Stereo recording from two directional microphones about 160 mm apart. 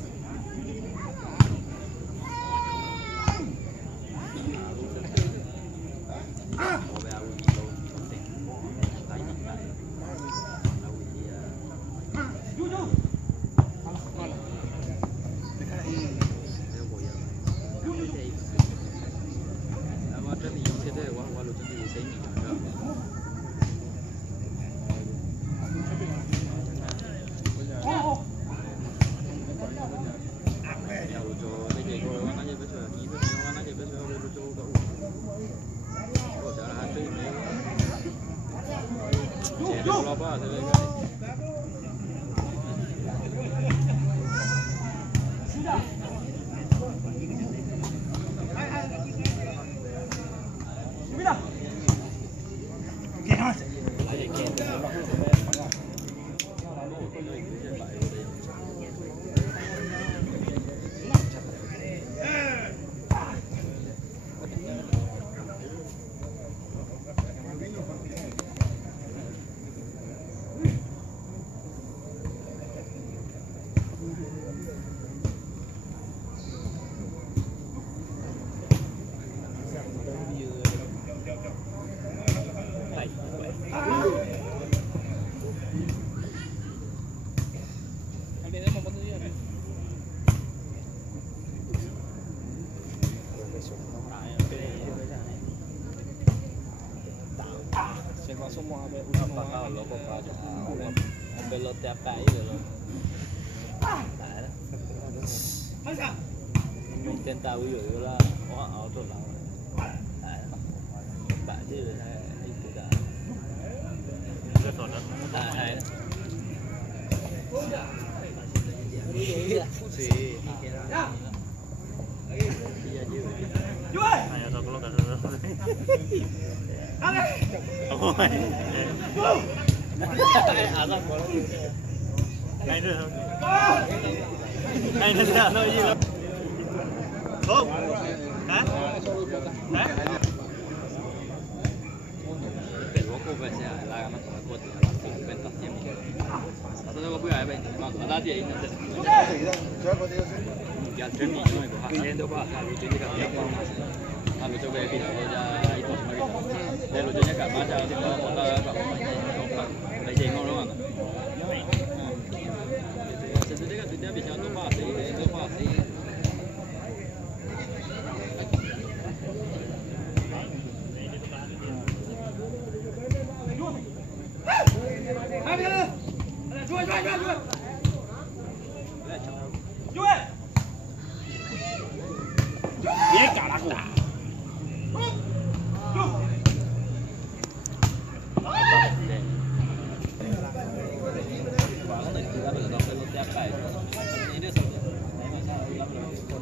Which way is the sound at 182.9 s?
30° right (ahead or behind).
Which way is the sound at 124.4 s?
30° right (ahead or behind).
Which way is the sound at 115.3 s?
45° right (ahead or behind).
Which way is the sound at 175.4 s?
10° right (ahead or behind).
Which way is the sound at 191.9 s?
45° right (ahead or behind).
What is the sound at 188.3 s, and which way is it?
Neigh, 10° right (ahead or behind).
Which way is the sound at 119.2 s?
25° left (ahead or behind).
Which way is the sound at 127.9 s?
35° right (ahead or behind).